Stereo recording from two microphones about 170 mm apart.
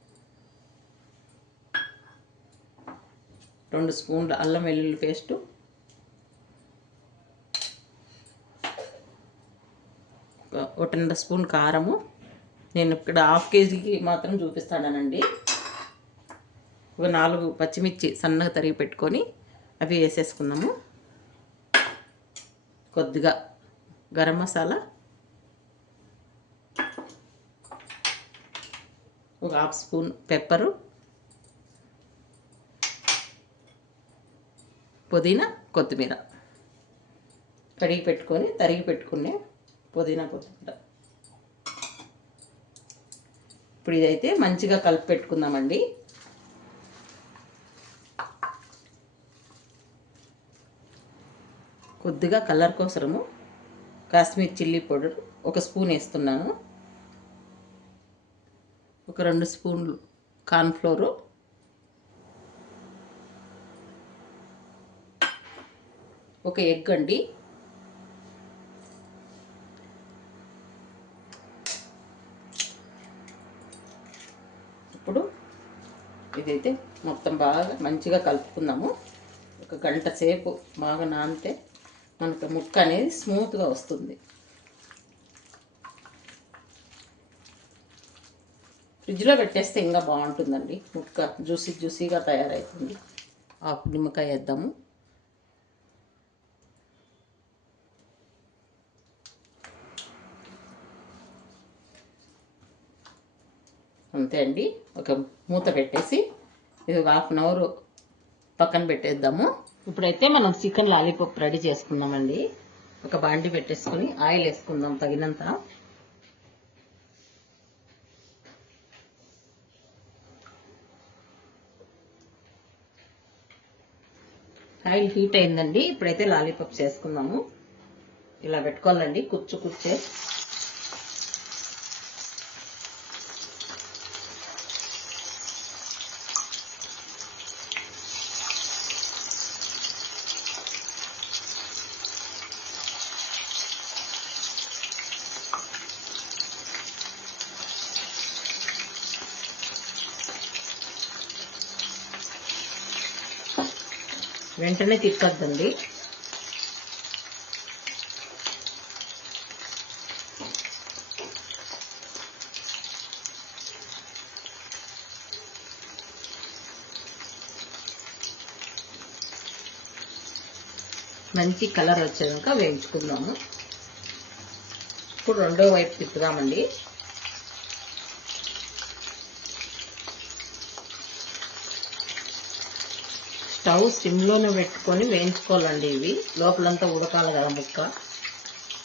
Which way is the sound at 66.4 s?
85° left.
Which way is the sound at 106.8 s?
80° left.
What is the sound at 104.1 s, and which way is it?
Speech, 65° left (ahead or behind).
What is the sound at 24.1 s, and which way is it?
A woman's voice, 75° left (ahead or behind).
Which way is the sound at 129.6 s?
Centre (ahead or behind).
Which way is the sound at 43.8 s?
80° left.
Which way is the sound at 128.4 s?
85° left.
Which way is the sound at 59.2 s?
90° left.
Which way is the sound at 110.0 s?
30° left (ahead or behind).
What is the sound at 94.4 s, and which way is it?
Speech, 65° left (ahead or behind).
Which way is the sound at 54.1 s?
80° left.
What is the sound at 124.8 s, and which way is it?
A woman's voice, 90° left.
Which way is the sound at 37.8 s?
75° left (ahead or behind).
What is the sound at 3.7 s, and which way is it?
Speech, 90° left.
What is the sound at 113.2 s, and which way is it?
A woman's voice, 80° left.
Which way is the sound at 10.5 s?
90° left.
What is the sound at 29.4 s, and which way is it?
Speech, 90° left.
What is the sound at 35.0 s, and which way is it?
Speech, 90° left.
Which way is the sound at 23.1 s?
90° left.